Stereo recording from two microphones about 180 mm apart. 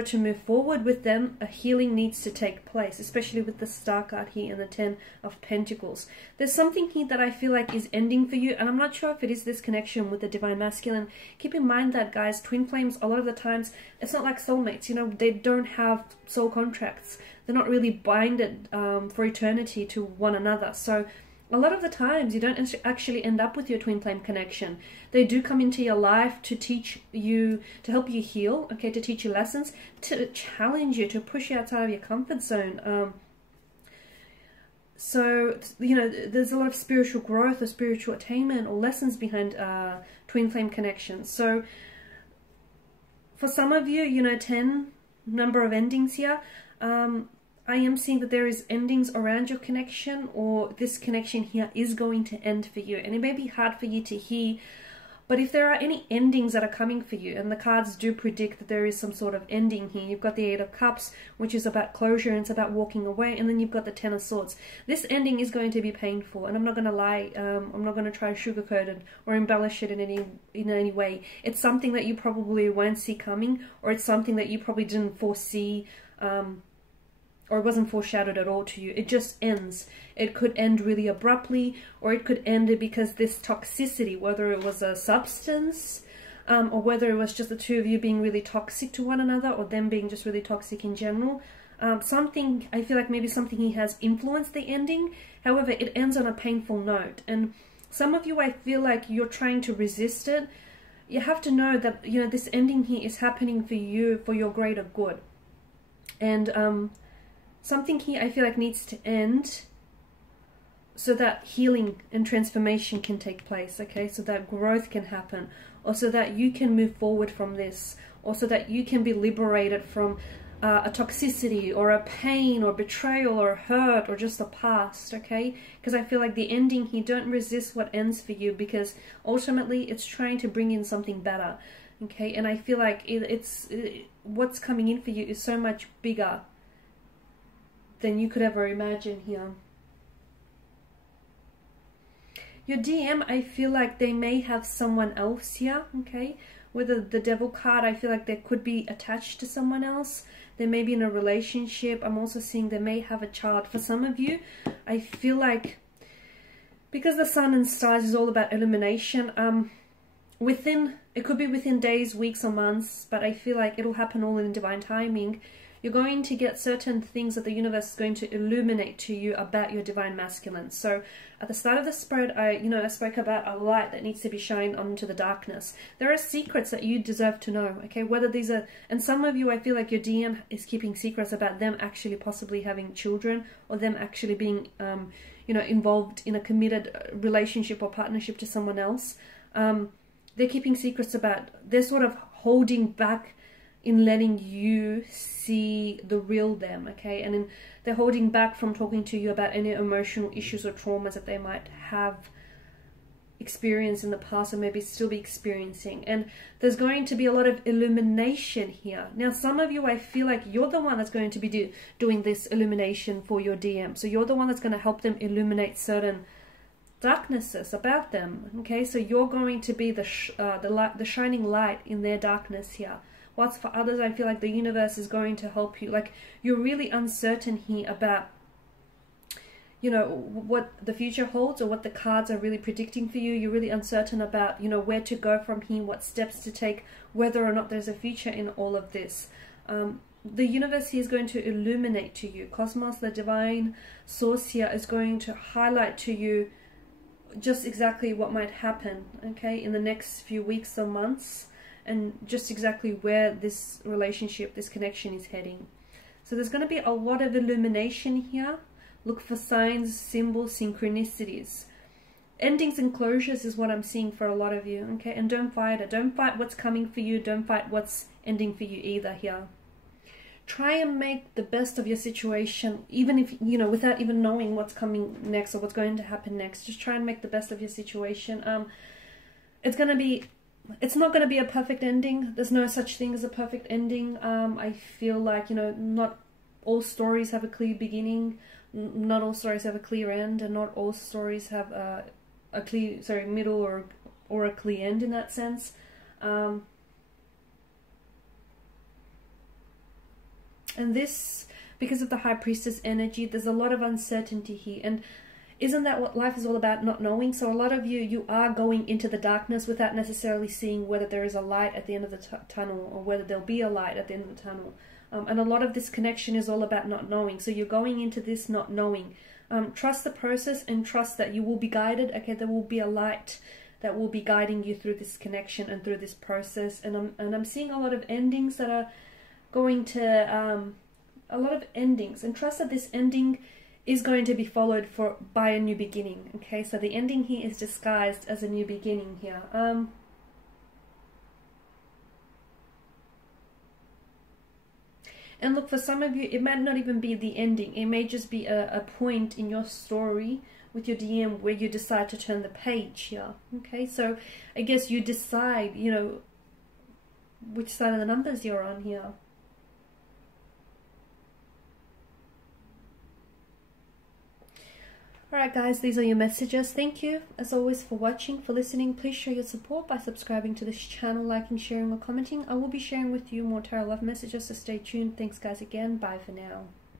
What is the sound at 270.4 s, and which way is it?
Speech, 45° right (ahead or behind).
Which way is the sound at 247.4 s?
50° right (ahead or behind).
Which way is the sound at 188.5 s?
55° right (ahead or behind).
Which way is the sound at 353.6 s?
45° right (ahead or behind).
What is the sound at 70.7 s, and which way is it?
A woman's voice, 55° right (ahead or behind).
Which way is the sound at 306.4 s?
45° right (ahead or behind).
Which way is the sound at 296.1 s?
45° right (ahead or behind).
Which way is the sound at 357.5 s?
45° right (ahead or behind).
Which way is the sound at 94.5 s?
55° right (ahead or behind).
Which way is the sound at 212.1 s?
50° right (ahead or behind).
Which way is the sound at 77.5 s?
50° right (ahead or behind).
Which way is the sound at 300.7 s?
45° right (ahead or behind).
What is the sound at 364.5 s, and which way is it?
A woman's voice, 45° right (ahead or behind).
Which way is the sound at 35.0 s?
55° right (ahead or behind).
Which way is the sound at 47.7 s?
55° right (ahead or behind).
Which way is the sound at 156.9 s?
55° right (ahead or behind).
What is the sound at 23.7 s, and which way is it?
Speech, 55° right (ahead or behind).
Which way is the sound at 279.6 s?
45° right (ahead or behind).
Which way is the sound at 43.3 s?
55° right (ahead or behind).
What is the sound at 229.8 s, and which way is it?
A woman's voice, 55° right (ahead or behind).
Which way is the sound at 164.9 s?
55° right (ahead or behind).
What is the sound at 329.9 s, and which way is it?
A woman's voice, 45° right (ahead or behind).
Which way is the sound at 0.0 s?
50° right (ahead or behind).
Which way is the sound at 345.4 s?
45° right (ahead or behind).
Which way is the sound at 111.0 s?
55° right (ahead or behind).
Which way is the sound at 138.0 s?
55° right (ahead or behind).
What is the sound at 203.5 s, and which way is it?
Speech, 55° right (ahead or behind).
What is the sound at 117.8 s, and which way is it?
A woman's voice, 55° right (ahead or behind).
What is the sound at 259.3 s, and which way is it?
Speech, 55° right (ahead or behind).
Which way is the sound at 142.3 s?
55° right (ahead or behind).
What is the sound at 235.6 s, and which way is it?
A woman's voice, 55° right (ahead or behind).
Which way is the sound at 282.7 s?
45° right (ahead or behind).